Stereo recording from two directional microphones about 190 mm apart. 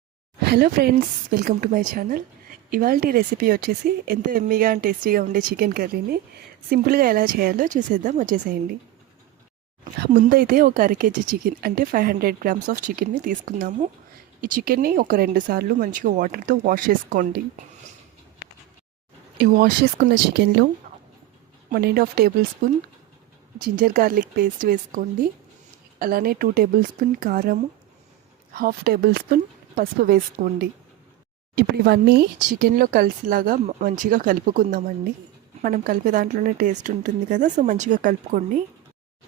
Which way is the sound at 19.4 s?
50° right (ahead or behind).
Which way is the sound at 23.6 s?
50° right (ahead or behind).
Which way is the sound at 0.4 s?
55° right (ahead or behind).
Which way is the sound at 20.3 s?
60° right (ahead or behind).